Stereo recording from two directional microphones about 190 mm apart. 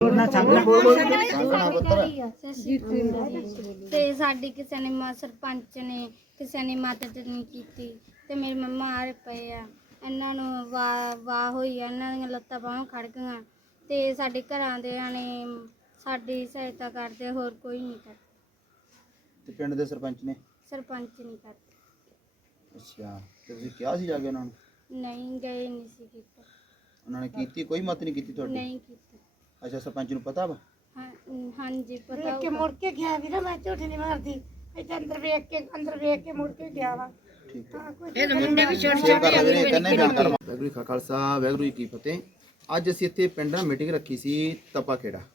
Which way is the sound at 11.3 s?
15° right (ahead or behind).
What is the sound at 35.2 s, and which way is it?
Speech, 25° right (ahead or behind).